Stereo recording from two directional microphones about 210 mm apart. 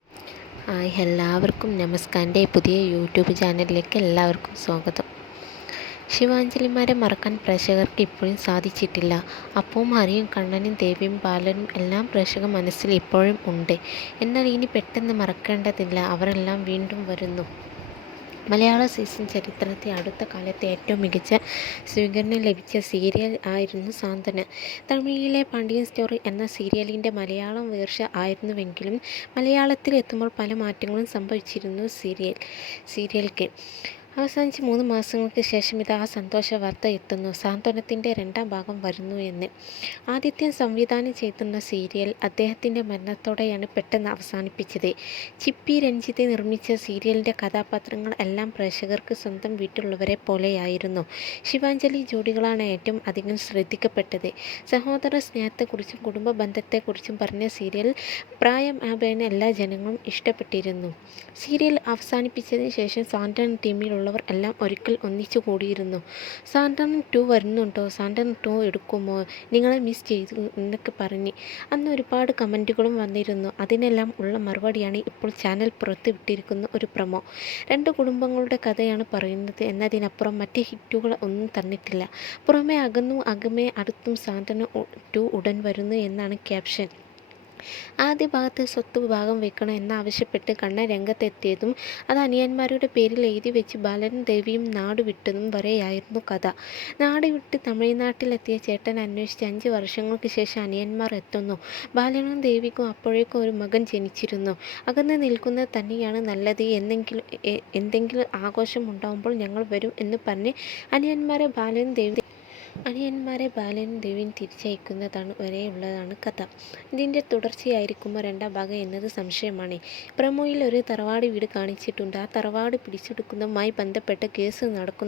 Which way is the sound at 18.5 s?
50° left (ahead or behind).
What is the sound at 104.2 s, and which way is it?
Speech, 45° left (ahead or behind).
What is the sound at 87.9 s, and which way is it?
A woman's voice, 45° left (ahead or behind).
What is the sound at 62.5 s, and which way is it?
Speech, 40° left (ahead or behind).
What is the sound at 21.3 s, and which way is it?
Speech, 45° left (ahead or behind).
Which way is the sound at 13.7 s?
50° left (ahead or behind).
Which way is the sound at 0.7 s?
50° left (ahead or behind).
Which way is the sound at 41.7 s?
40° left (ahead or behind).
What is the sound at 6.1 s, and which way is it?
Speech, 50° left (ahead or behind).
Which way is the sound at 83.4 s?
45° left (ahead or behind).